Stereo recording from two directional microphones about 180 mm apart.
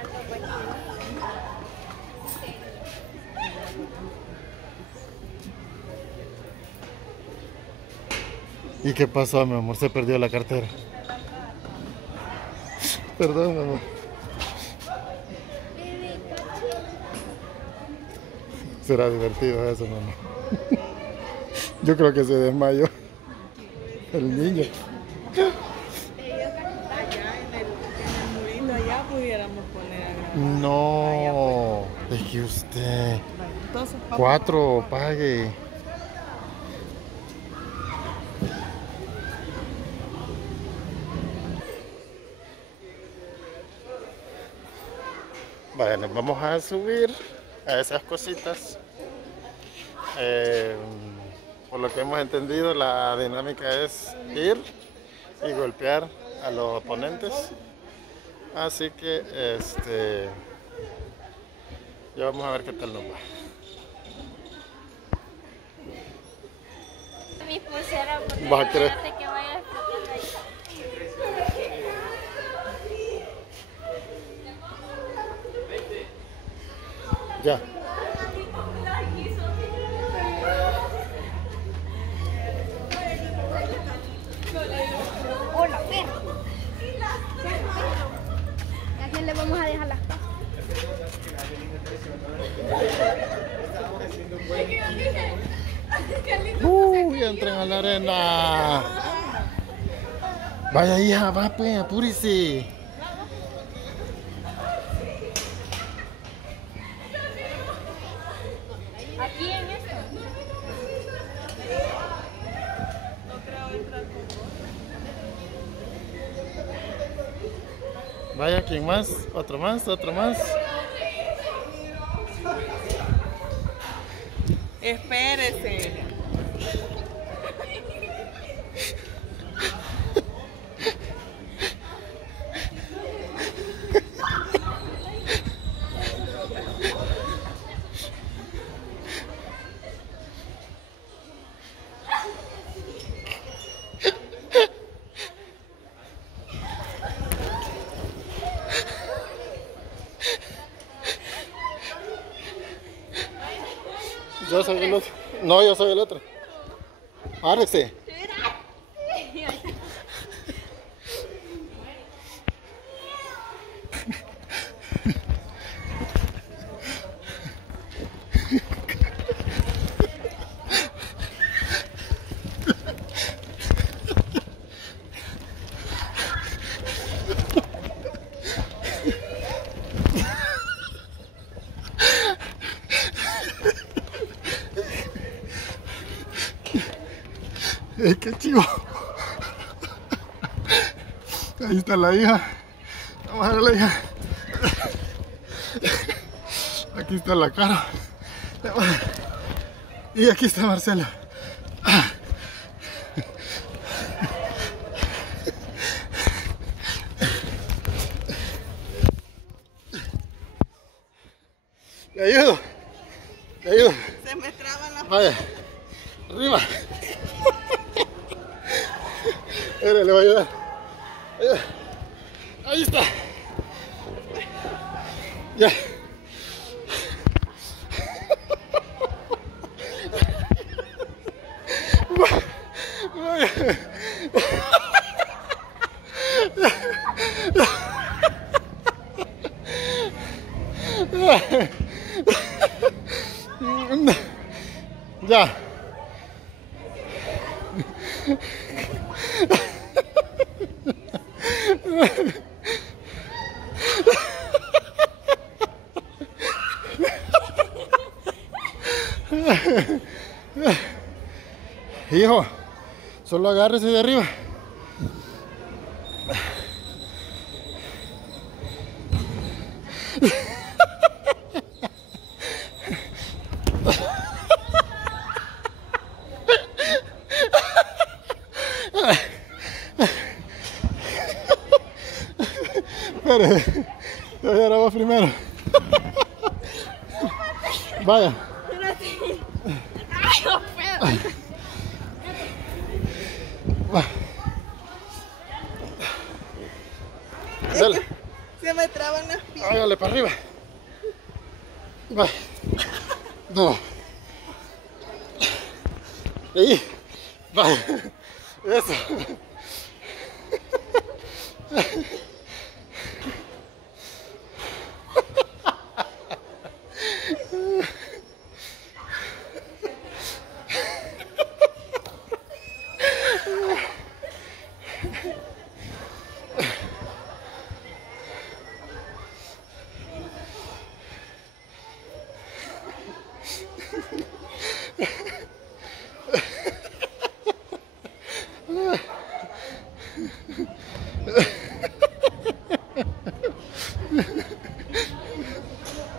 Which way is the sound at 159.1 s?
60° right (ahead or behind).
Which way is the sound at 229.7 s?
25° left (ahead or behind).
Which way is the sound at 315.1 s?
5° left (ahead or behind).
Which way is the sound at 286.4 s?
30° right (ahead or behind).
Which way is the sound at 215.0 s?
30° right (ahead or behind).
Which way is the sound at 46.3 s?
5° right (ahead or behind).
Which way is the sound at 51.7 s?
10° right (ahead or behind).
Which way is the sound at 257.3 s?
Centre (ahead or behind).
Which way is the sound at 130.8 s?
5° left (ahead or behind).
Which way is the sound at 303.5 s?
30° right (ahead or behind).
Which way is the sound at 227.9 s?
Centre (ahead or behind).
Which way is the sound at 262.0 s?
5° right (ahead or behind).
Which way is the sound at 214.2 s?
55° right (ahead or behind).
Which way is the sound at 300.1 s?
5° right (ahead or behind).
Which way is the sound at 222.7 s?
35° right (ahead or behind).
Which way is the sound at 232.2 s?
Centre (ahead or behind).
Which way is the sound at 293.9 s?
5° right (ahead or behind).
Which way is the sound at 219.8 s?
45° right (ahead or behind).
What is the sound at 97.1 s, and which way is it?
Speech, 10° right (ahead or behind).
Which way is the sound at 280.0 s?
15° right (ahead or behind).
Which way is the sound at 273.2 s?
20° right (ahead or behind).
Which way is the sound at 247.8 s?
Centre (ahead or behind).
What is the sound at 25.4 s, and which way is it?
Speech, 5° right (ahead or behind).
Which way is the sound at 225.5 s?
45° right (ahead or behind).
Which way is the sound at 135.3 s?
Centre (ahead or behind).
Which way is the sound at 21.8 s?
25° right (ahead or behind).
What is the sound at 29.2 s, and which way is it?
Speech, 45° left (ahead or behind).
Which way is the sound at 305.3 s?
35° right (ahead or behind).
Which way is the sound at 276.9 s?
5° left (ahead or behind).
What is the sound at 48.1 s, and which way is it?
Speech, 10° right (ahead or behind).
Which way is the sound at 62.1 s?
5° right (ahead or behind).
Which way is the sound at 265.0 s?
Centre (ahead or behind).